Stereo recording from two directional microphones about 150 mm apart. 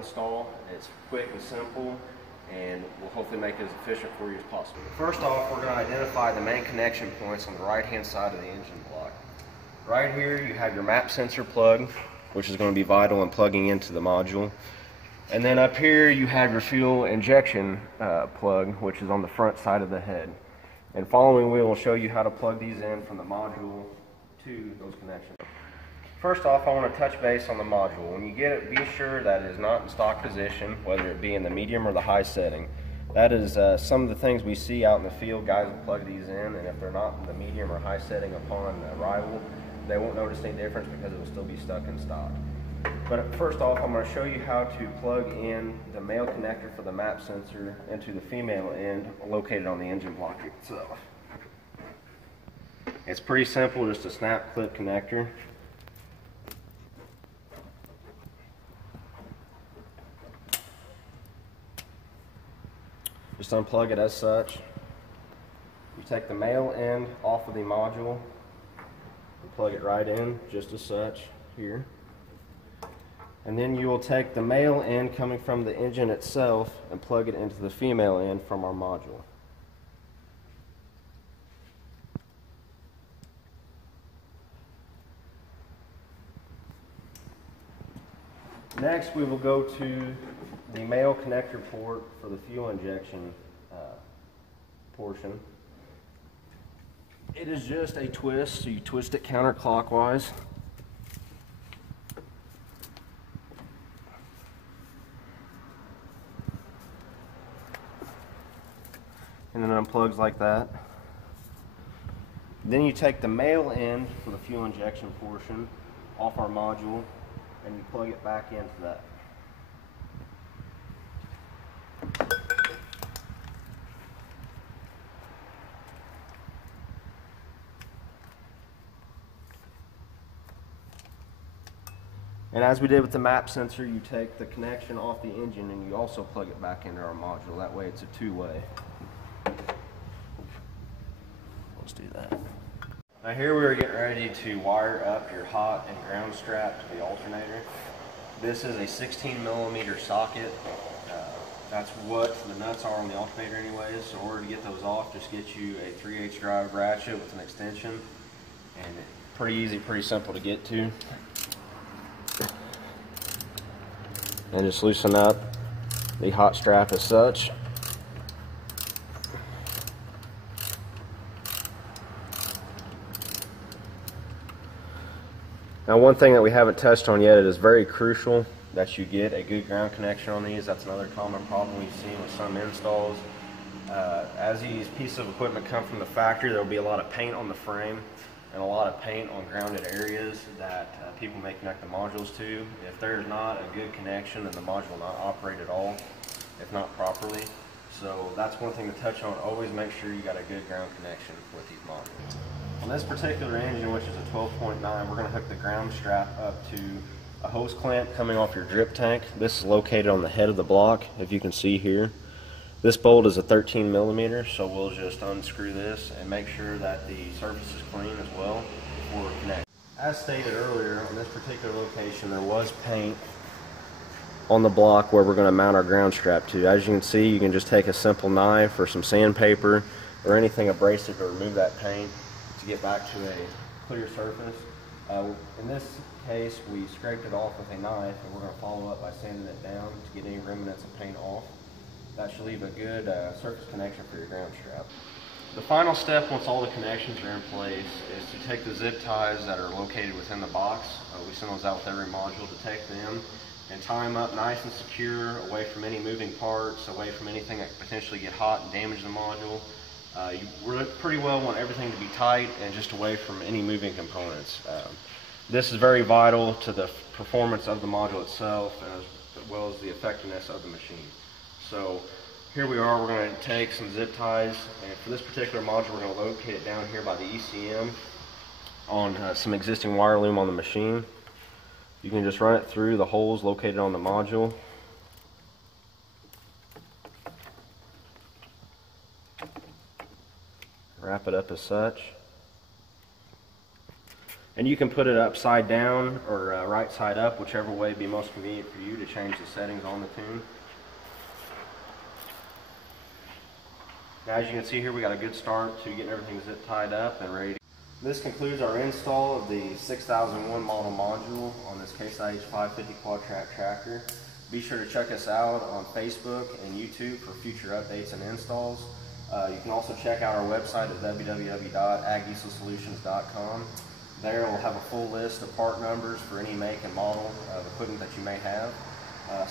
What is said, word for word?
Install. It's quick and simple, and will hopefully make it as efficient for you as possible. First off, we're going to identify the main connection points on the right hand side of the engine block. Right here you have your map sensor plug, which is going to be vital in plugging into the module. And then up here you have your fuel injection uh, plug, which is on the front side of the head. And following we will show you how to plug these in from the module to those connections. First off, I want to touch base on the module. When you get it, be sure that it is not in stock position, whether it be in the medium or the high setting. That is uh, some of the things we see out in the field. Guys will plug these in, and if they're not in the medium or high setting upon arrival, they won't notice any difference because it will still be stuck in stock. But first off, I'm going to show you how to plug in the male connector for the map sensor into the female end located on the engine block itself. It's pretty simple, just a snap clip connector. Just unplug it as such. You take the male end off of the module and plug it right in, just as such, here. And then you will take the male end coming from the engine itself and plug it into the female end from our module. Next, we will go to the male connector port for the fuel injection uh, portion. It is just a twist, so you twist it counterclockwise. And then unplugs like that. Then you take the male end for the fuel injection portion off our module and you plug it back into that. And as we did with the map sensor, you take the connection off the engine and you also plug it back into our module. That way it's a two-way. Let's do that. Now here we are getting ready to wire up your hot and ground strap to the alternator. This is a sixteen millimeter socket. Uh, that's what the nuts are on the alternator anyways. So in order to get those off, just get you a three eighths drive ratchet with an extension. And it's pretty easy, pretty simple to get to. And just loosen up the hot strap as such. Now, one thing that we haven't touched on yet, it is very crucial that you get a good ground connection on these. That's another common problem we've seen with some installs. Uh, as these pieces of equipment come from the factory, there will be a lot of paint on the frame and a lot of paint on grounded areas that uh, people may connect the modules to. If there's not a good connection, then the module will not operate at all, if not properly. So that's one thing to touch on. Always make sure you got a good ground connection with these modules. On this particular engine, which is a twelve point nine, we're going to hook the ground strap up to a hose clamp coming off your drip tank. This is located on the head of the block, if you can see here. This bolt is a thirteen millimeter, so we'll just unscrew this and make sure that the surface is clean as well before we connect. As stated earlier, on this particular location there was paint on the block where we're going to mount our ground strap to. As you can see, you can just take a simple knife or some sandpaper or anything abrasive to remove that paint to get back to a clear surface. Uh, in this case, we scraped it off with a knife, and we're going to follow up by sanding it down to get any remnants of paint off. That should leave a good uh, surface connection for your ground strap. The final step, once all the connections are in place, is to take the zip ties that are located within the box. Uh, we send those out with every module to take them and tie them up nice and secure, away from any moving parts, away from anything that could potentially get hot and damage the module. Uh, you pretty well want everything to be tight and just away from any moving components. Uh, this is very vital to the performance of the module itself, as well as the effectiveness of the machine. So here we are, we're going to take some zip ties, and for this particular module we're going to locate it down here by the E C M on uh, some existing wire loom on the machine. You can just run it through the holes located on the module. Wrap it up as such. And you can put it upside down or uh, right side up, whichever way would be most convenient for you to change the settings on the tune. Now, as you can see here, we got a good start to getting everything zip tied up and ready. This concludes our install of the six thousand one model module on this Case I H five fifty quad track tractor. Be sure to check us out on Facebook and YouTube for future updates and installs. Uh, you can also check out our website at w w w dot ag diesel solutions dot com. There we'll have a full list of part numbers for any make and model of equipment that you may have.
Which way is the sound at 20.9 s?
20° left (ahead or behind).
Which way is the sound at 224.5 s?
35° left (ahead or behind).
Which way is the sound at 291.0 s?
20° left (ahead or behind).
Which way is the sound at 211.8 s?
40° left (ahead or behind).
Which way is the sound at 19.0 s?
10° right (ahead or behind).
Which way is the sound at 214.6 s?
15° left (ahead or behind).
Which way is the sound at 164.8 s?
40° left (ahead or behind).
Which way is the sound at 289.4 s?
5° left (ahead or behind).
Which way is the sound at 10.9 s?
25° left (ahead or behind).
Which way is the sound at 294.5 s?
25° left (ahead or behind).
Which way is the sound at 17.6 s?
5° left (ahead or behind).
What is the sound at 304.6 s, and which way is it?
Speech, 25° left (ahead or behind).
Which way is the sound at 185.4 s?
10° left (ahead or behind).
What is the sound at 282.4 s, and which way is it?
Speech, 25° left (ahead or behind).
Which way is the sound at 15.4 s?
25° left (ahead or behind).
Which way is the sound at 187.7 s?
Centre (ahead or behind).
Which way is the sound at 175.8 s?
25° left (ahead or behind).